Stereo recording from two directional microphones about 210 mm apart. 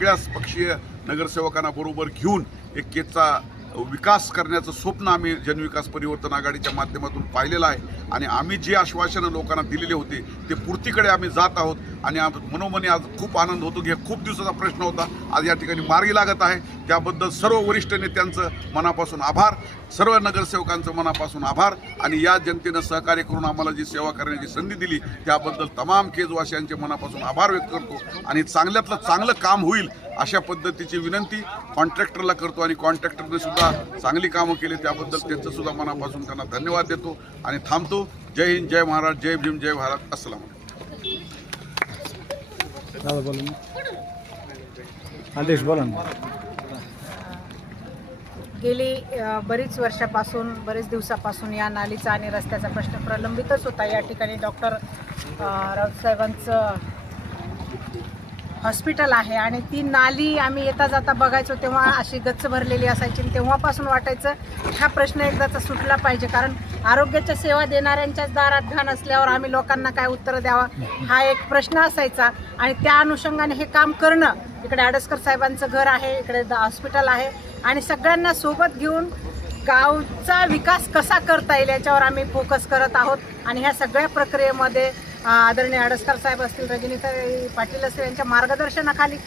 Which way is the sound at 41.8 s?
45° left (ahead or behind).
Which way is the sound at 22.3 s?
Centre (ahead or behind).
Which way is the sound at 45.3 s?
10° left (ahead or behind).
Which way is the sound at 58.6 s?
Centre (ahead or behind).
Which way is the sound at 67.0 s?
Centre (ahead or behind).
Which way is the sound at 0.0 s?
5° right (ahead or behind).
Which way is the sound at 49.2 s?
Centre (ahead or behind).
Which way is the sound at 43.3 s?
50° left (ahead or behind).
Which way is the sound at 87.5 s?
Centre (ahead or behind).